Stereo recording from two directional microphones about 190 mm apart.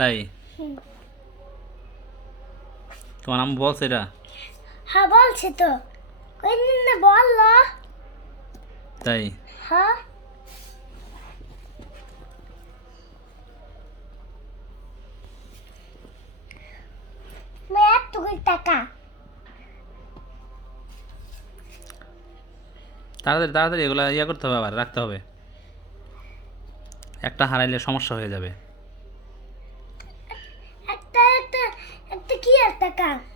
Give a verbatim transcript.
তাই তোমার আম্মু বলছে এটা? হ্যাঁ বলছে তো, কয়দিন না বললো। তাই হ্যাঁ এত টাকা তাড়াতাড়ি তাড়াতাড়ি এগুলো ইয়ে করতে হবে, আবার রাখতে হবে, একটা হারাইলে সমস্যা হয়ে যাবে। একটা একটা একটা কি টাকা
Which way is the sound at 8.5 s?
15° left (ahead or behind).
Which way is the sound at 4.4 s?
65° left (ahead or behind).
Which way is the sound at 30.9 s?
65° left (ahead or behind).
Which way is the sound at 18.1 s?
35° left (ahead or behind).